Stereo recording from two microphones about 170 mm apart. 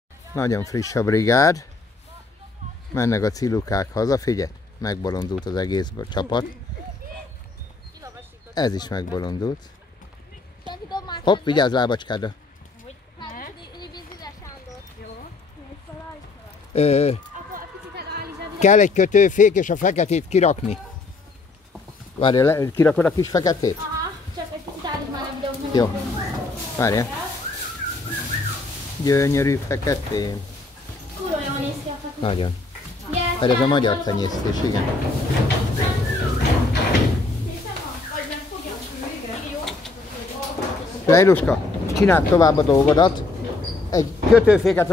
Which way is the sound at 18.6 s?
45° left (ahead or behind).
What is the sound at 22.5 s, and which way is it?
Speech, 15° left (ahead or behind).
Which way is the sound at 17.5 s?
65° right (ahead or behind).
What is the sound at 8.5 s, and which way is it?
Speech, 25° left (ahead or behind).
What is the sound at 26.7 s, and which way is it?
Speech, 15° left (ahead or behind).